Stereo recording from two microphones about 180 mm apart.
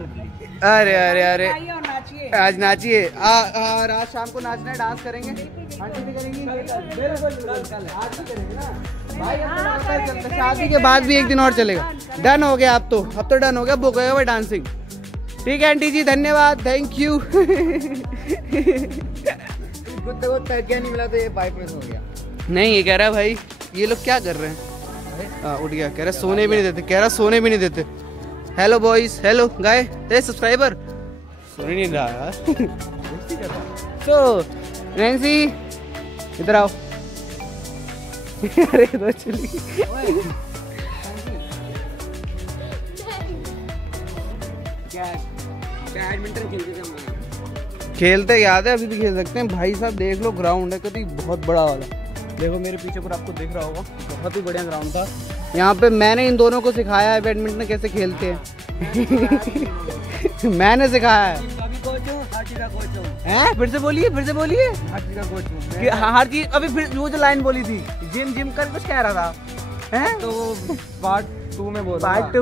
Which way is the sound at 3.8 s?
55° left (ahead or behind).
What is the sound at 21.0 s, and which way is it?
Music, 60° left (ahead or behind).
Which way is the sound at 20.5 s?
70° left (ahead or behind).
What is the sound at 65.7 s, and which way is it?
Speech, centre (ahead or behind).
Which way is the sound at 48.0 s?
10° left (ahead or behind).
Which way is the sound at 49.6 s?
10° left (ahead or behind).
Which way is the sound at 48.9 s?
15° right (ahead or behind).